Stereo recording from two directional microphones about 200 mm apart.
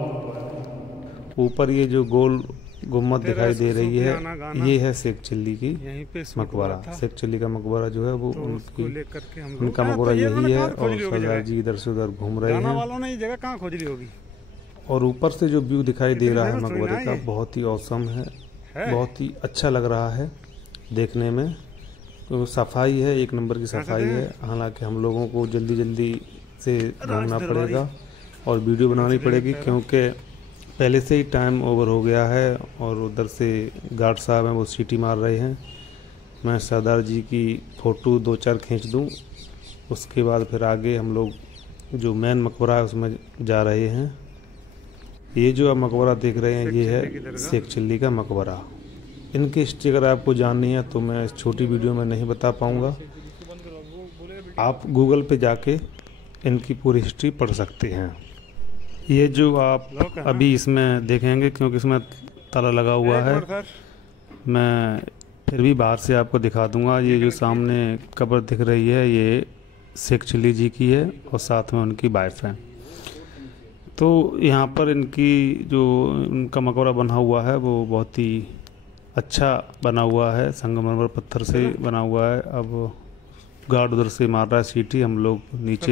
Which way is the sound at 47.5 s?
30° left (ahead or behind).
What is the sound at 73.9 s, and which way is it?
Speech, 40° left (ahead or behind).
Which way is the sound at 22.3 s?
25° left (ahead or behind).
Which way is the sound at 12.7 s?
Centre (ahead or behind).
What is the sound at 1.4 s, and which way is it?
A man's voice, 30° left (ahead or behind).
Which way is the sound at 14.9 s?
25° left (ahead or behind).